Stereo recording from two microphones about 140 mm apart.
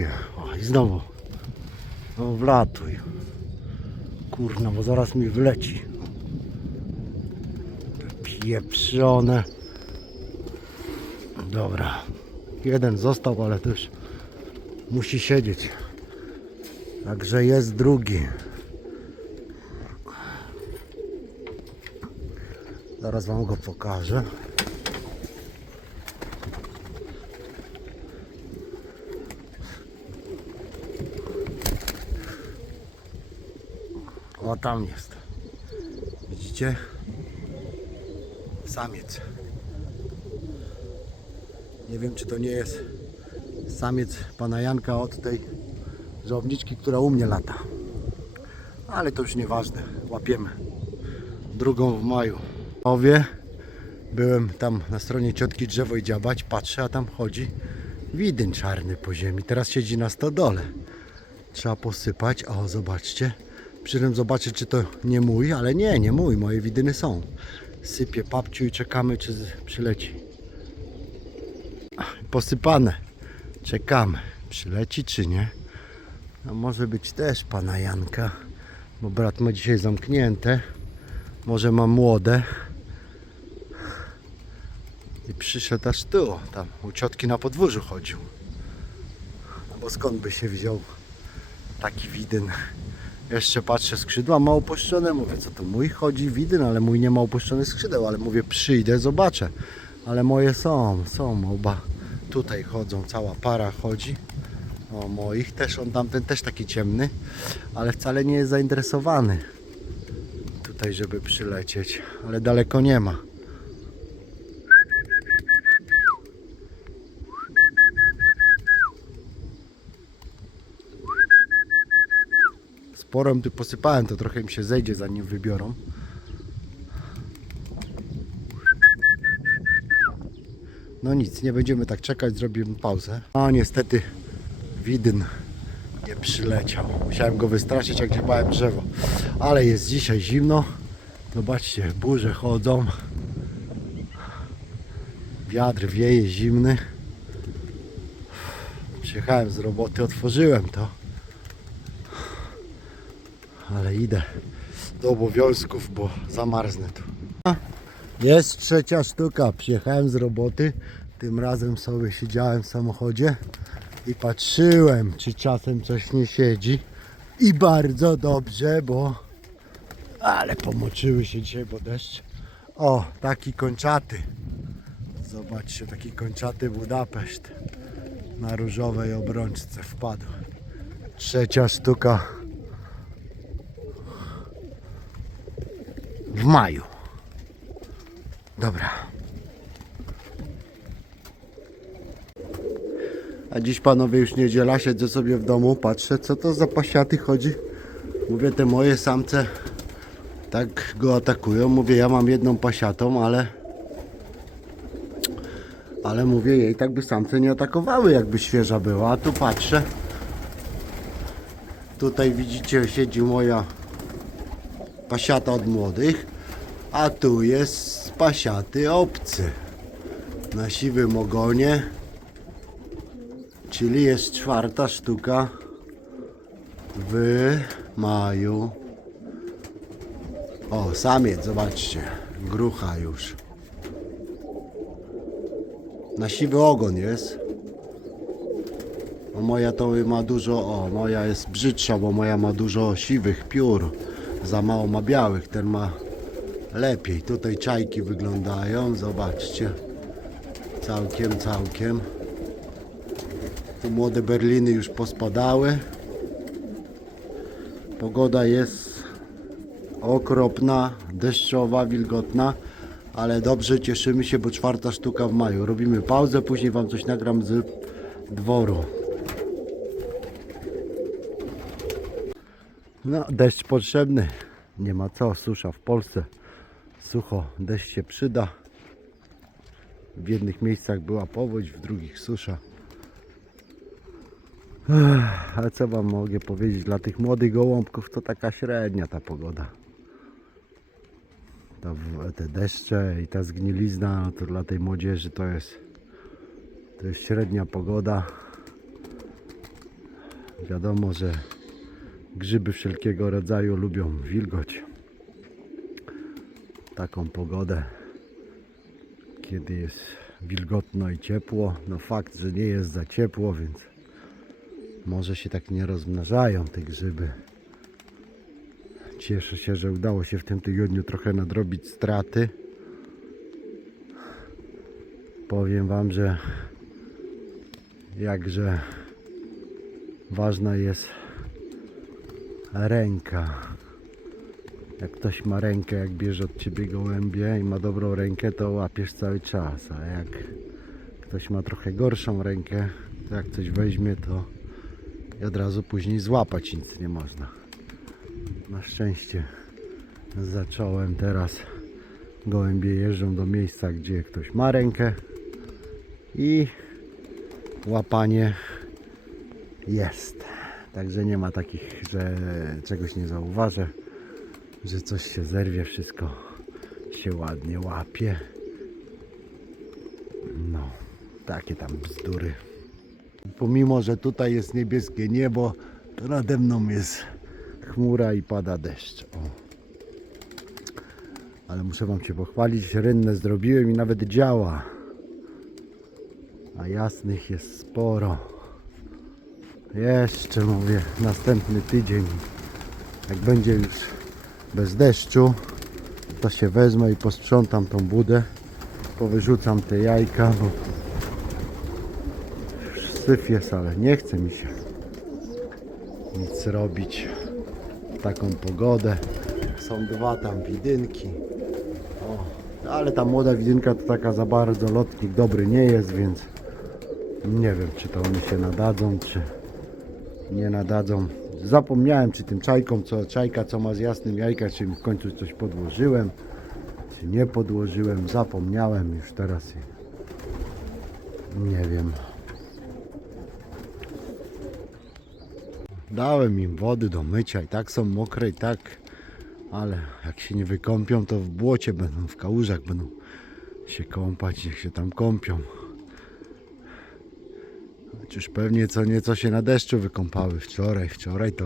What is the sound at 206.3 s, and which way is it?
A man's voice, 15° right (ahead or behind).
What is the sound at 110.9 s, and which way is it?
Speech, 10° right (ahead or behind).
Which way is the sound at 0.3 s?
5° right (ahead or behind).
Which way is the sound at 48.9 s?
15° right (ahead or behind).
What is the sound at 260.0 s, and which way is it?
Speech, 15° right (ahead or behind).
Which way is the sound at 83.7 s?
20° right (ahead or behind).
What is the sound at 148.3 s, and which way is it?
Speech, 10° right (ahead or behind).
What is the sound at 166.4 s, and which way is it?
Speech, 35° right (ahead or behind).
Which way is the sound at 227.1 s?
10° right (ahead or behind).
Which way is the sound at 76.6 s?
15° right (ahead or behind).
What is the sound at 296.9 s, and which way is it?
Speech, 15° right (ahead or behind).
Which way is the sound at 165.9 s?
30° right (ahead or behind).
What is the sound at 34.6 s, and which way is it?
Speech, 10° right (ahead or behind).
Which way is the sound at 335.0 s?
15° right (ahead or behind).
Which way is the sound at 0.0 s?
20° right (ahead or behind).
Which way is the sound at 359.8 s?
20° right (ahead or behind).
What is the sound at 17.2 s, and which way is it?
Speech, 20° right (ahead or behind).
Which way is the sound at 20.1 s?
35° right (ahead or behind).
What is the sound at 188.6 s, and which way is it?
Speech, 15° right (ahead or behind).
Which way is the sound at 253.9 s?
5° right (ahead or behind).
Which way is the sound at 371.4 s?
15° right (ahead or behind).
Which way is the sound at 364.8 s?
25° right (ahead or behind).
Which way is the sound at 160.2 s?
10° left (ahead or behind).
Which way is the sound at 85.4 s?
10° right (ahead or behind).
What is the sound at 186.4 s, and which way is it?
Speech, centre (ahead or behind).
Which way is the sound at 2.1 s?
15° left (ahead or behind).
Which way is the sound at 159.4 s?
35° right (ahead or behind).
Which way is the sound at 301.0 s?
5° right (ahead or behind).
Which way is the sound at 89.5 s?
20° right (ahead or behind).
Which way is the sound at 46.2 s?
35° right (ahead or behind).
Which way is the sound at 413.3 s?
20° right (ahead or behind).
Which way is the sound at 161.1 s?
15° right (ahead or behind).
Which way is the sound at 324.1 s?
20° right (ahead or behind).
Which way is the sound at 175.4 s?
5° left (ahead or behind).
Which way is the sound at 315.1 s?
Centre (ahead or behind).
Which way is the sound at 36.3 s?
Centre (ahead or behind).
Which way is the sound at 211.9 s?
Centre (ahead or behind).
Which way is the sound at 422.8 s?
Centre (ahead or behind).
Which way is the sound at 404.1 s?
15° right (ahead or behind).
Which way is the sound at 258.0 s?
10° right (ahead or behind).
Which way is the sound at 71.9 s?
5° right (ahead or behind).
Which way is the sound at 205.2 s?
5° right (ahead or behind).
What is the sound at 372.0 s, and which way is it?
Speech, 5° right (ahead or behind).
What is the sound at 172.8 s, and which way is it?
Speech, 20° right (ahead or behind).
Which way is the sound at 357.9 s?
Centre (ahead or behind).